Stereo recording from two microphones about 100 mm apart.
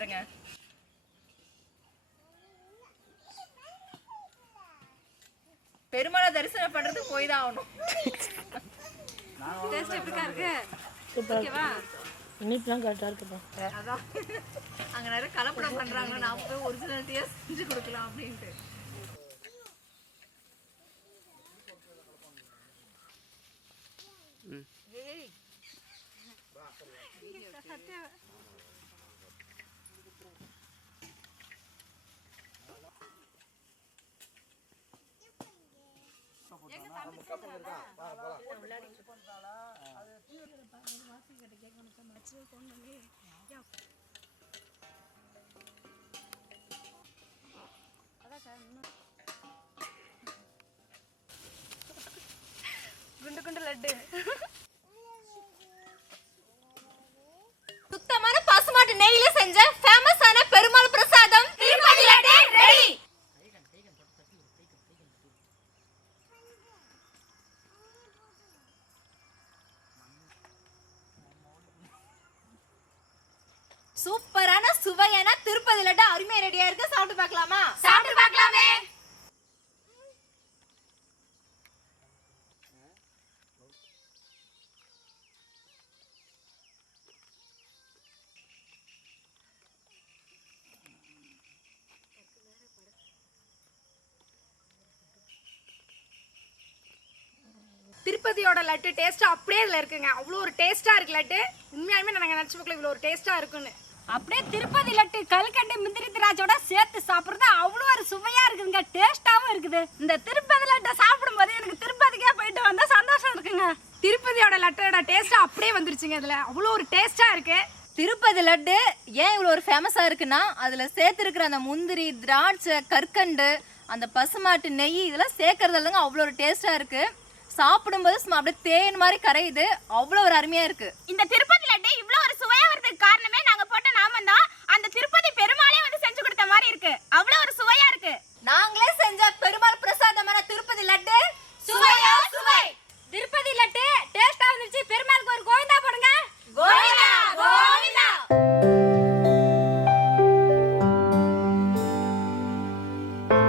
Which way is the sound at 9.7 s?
5° left (ahead or behind).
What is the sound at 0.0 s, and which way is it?
Speech, 20° left (ahead or behind).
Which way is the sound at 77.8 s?
5° left (ahead or behind).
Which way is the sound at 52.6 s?
10° left (ahead or behind).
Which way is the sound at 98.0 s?
15° left (ahead or behind).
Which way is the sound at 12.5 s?
45° left (ahead or behind).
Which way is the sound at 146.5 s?
25° left (ahead or behind).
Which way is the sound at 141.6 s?
10° left (ahead or behind).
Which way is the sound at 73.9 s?
25° left (ahead or behind).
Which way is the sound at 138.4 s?
25° left (ahead or behind).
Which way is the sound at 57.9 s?
5° left (ahead or behind).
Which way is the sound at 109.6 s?
10° left (ahead or behind).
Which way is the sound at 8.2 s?
10° right (ahead or behind).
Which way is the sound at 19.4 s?
30° left (ahead or behind).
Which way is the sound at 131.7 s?
15° left (ahead or behind).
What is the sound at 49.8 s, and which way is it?
Music, 15° right (ahead or behind).